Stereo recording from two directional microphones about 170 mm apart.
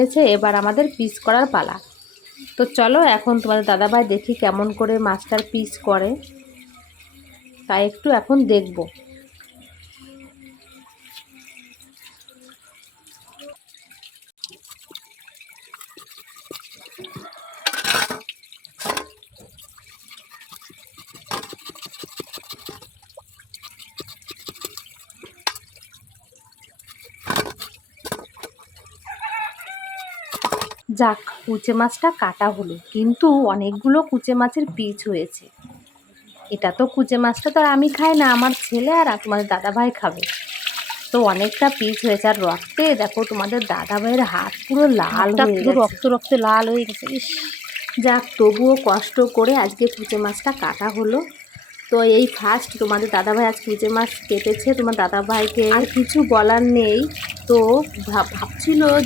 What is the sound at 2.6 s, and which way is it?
Speech, 35° left (ahead or behind).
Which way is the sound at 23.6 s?
5° right (ahead or behind).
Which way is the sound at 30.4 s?
5° left (ahead or behind).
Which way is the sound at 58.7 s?
20° left (ahead or behind).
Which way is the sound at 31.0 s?
15° left (ahead or behind).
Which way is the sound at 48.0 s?
30° left (ahead or behind).